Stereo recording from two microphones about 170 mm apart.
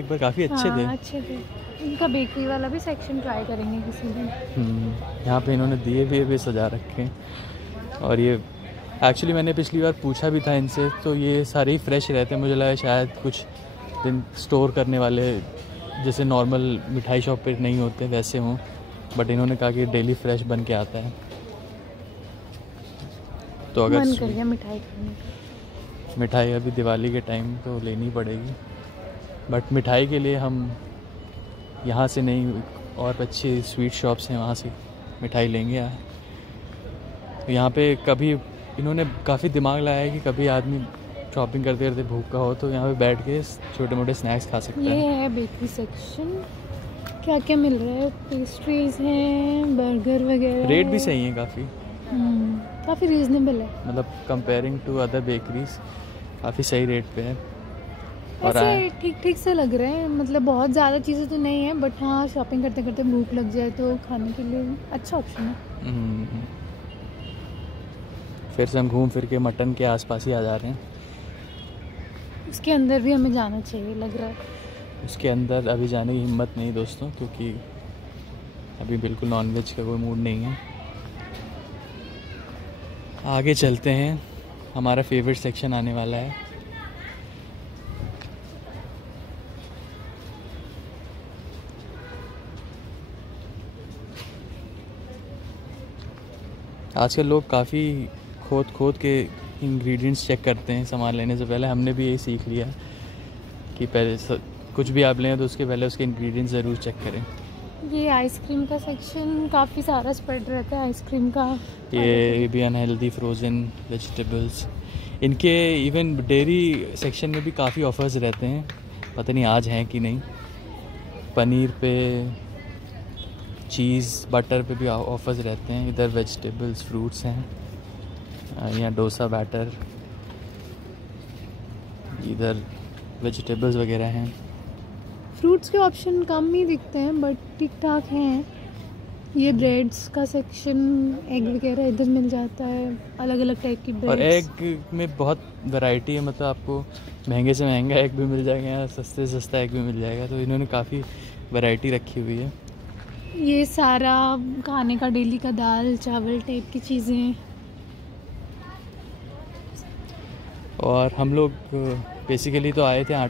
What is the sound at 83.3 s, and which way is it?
Speech, 45° left (ahead or behind).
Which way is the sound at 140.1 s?
35° left (ahead or behind).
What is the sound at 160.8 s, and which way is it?
Speech, 40° left (ahead or behind).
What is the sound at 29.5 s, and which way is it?
Speech, 30° left (ahead or behind).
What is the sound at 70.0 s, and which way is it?
Speech, 30° left (ahead or behind).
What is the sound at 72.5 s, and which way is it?
Speech, 45° left (ahead or behind).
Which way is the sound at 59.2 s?
45° left (ahead or behind).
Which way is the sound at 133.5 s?
30° left (ahead or behind).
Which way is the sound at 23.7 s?
30° left (ahead or behind).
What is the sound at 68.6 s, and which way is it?
Child singing, 30° left (ahead or behind).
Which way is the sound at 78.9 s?
35° left (ahead or behind).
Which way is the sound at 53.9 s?
30° left (ahead or behind).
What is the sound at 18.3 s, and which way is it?
Speech, 25° left (ahead or behind).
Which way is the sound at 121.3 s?
30° left (ahead or behind).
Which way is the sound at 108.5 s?
25° left (ahead or behind).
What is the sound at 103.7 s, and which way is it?
A woman's voice, 35° left (ahead or behind).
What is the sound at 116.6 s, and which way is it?
Speech, 40° left (ahead or behind).